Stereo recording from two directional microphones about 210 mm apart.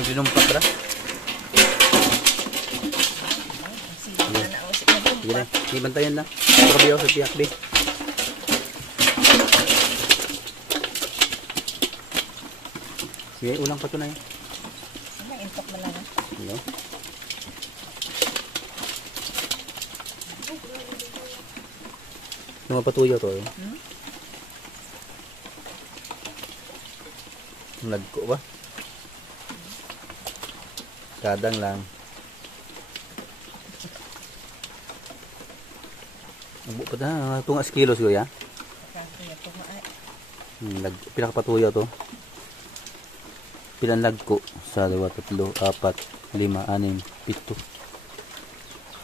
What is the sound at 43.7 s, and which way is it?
Speech, 15° left (ahead or behind).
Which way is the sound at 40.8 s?
10° left (ahead or behind).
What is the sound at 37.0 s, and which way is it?
Speech, 10° left (ahead or behind).